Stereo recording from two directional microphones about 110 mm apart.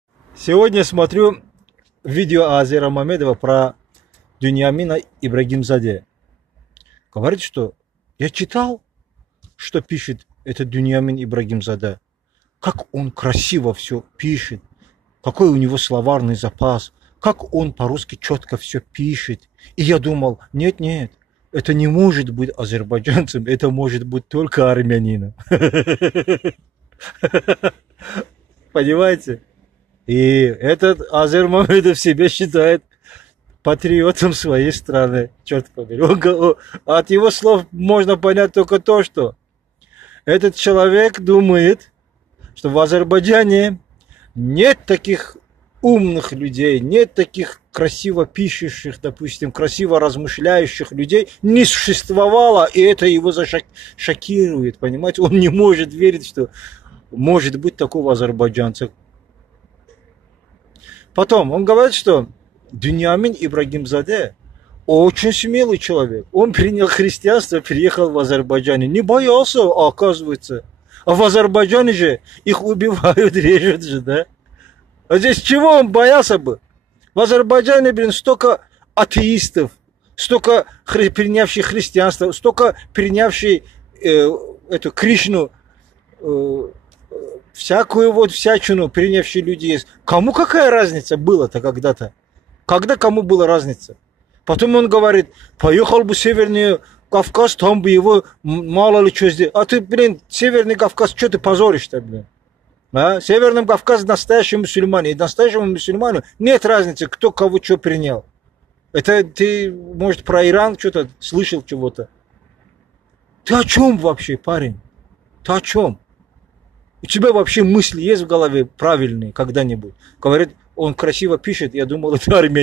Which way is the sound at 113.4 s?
10° right (ahead or behind).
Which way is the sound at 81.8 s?
10° right (ahead or behind).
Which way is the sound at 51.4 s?
5° left (ahead or behind).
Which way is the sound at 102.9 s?
10° right (ahead or behind).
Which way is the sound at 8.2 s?
10° right (ahead or behind).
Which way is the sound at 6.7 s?
15° right (ahead or behind).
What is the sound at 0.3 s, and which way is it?
Speech, 15° right (ahead or behind).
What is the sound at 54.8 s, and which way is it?
Speech, 15° right (ahead or behind).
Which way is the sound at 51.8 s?
15° right (ahead or behind).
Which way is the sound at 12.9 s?
10° right (ahead or behind).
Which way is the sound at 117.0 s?
15° right (ahead or behind).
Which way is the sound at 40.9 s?
10° right (ahead or behind).